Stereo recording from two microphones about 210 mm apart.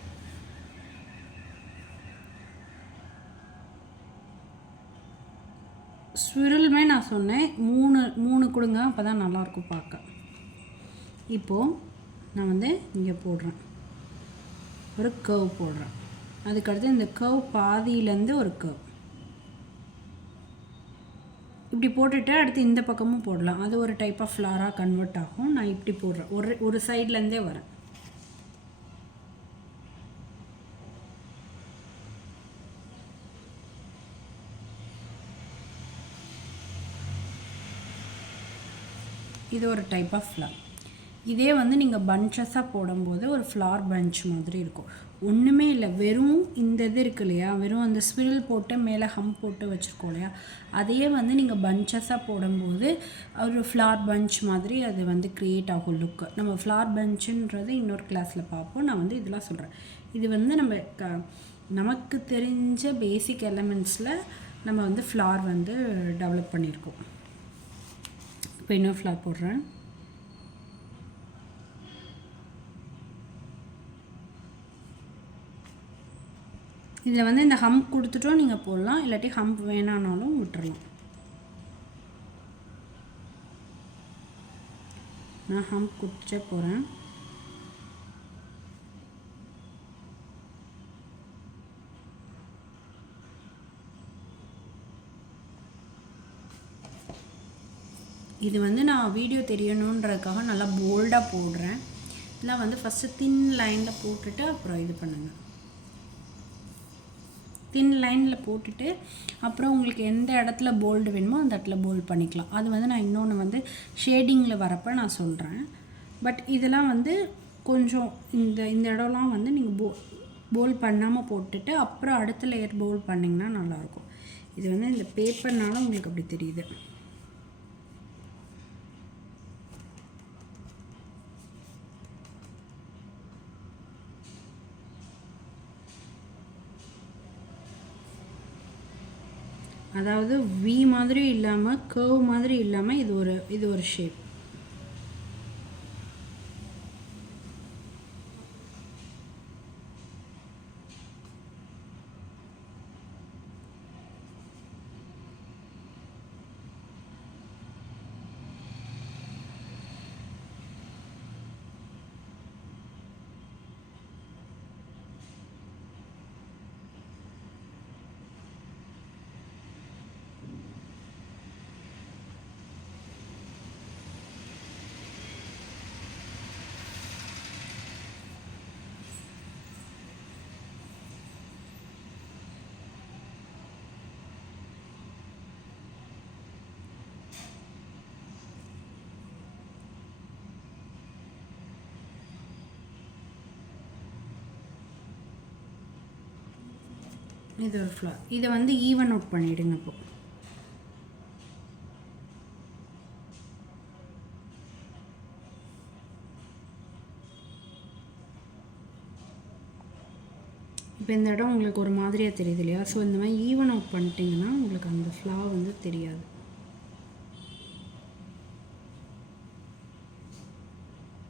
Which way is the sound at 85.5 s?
50° right (ahead or behind).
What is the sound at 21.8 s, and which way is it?
A woman's voice, 55° right (ahead or behind).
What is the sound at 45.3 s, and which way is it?
A woman's voice, 60° right (ahead or behind).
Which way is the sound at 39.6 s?
55° right (ahead or behind).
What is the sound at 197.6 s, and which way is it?
A woman's voice, 60° right (ahead or behind).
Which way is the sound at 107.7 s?
60° right (ahead or behind).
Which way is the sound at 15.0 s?
50° right (ahead or behind).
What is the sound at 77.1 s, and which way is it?
A woman's voice, 50° right (ahead or behind).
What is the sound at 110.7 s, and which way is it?
Speech, 55° right (ahead or behind).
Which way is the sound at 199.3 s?
50° right (ahead or behind).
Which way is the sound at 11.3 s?
50° right (ahead or behind).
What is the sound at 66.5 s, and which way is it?
A woman's voice, 60° right (ahead or behind).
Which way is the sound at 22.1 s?
55° right (ahead or behind).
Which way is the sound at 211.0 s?
50° right (ahead or behind).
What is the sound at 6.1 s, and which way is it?
A woman's voice, 55° right (ahead or behind).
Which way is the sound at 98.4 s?
60° right (ahead or behind).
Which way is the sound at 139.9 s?
50° right (ahead or behind).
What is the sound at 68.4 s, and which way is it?
Speech, 50° right (ahead or behind).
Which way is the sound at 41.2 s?
55° right (ahead or behind).